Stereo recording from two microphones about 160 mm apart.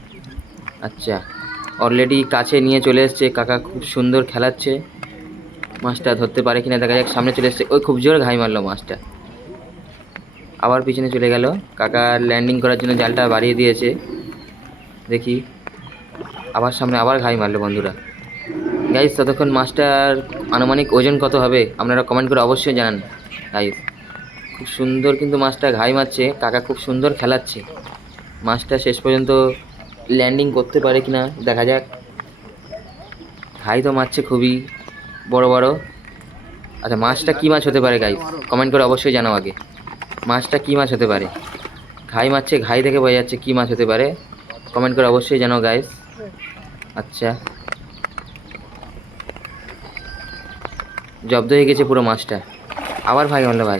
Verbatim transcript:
আচ্ছা, অলরেডি কাছে নিয়ে চলে এসছে কাকা, খুব সুন্দর খেলাচ্ছে। মাছটা ধরতে পারে কিনা দেখা যাক। সামনে চলে এসছে, ওই খুব জোর ঘাই মারলো মাছটা, আবার পিছনে চলে গেল। কাকা ল্যান্ডিং করার জন্য জালটা বাড়িয়ে দিয়েছে, দেখি আবার সামনে আবার ঘাই মারলো বন্ধুরা। গাইস ততক্ষণ মাছটার আনুমানিক ওজন কত হবে আপনারা কমেন্ট করে অবশ্যই জানান গাইস। খুব সুন্দর কিন্তু মাছটা ঘাই মারছে, কাকা খুব সুন্দর খেলাচ্ছে। মাছটা শেষ পর্যন্ত ল্যান্ডিং করতে পারে কিনা দেখা যাক। ঘাই তো মারছে খুবই বড় বড়। আচ্ছা, মাছটা কী মাছ হতে পারে গাইস কমেন্ট করে অবশ্যই জানাও আগে। মাছটা কী মাছ হতে পারে? ঘাই মারছে, ঘাই দেখে বোঝা যাচ্ছে কী মাছ হতে পারে, কমেন্ট করে অবশ্যই জানাও গাইস। আচ্ছা, জব্দ হয়ে গেছে পুরো মাছটা। আবার ভাই হলো ভাই,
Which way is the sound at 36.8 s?
10° right (ahead or behind).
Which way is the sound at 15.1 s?
10° right (ahead or behind).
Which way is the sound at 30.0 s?
25° right (ahead or behind).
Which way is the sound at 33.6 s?
10° right (ahead or behind).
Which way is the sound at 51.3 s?
5° right (ahead or behind).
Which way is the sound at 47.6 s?
90° right.